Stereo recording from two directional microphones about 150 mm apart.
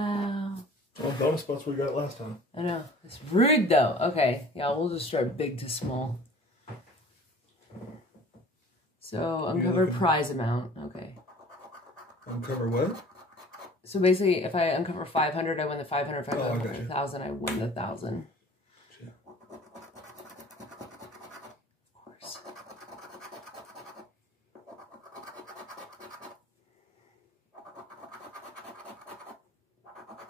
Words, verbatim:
Wow. Well, that was spots we got last time. I know. It's rude, though. Okay. Yeah, we'll just start big to small. So, uncover prize amount. Okay. Uncover what? So, basically, if I uncover five hundred, I win the five hundred. If I oh, uncover one thousand, I win the one thousand. Yeah. Of course.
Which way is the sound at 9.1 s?
35° left (ahead or behind).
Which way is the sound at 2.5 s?
40° left (ahead or behind).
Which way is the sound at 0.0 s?
35° left (ahead or behind).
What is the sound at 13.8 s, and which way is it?
Speech, 40° left (ahead or behind).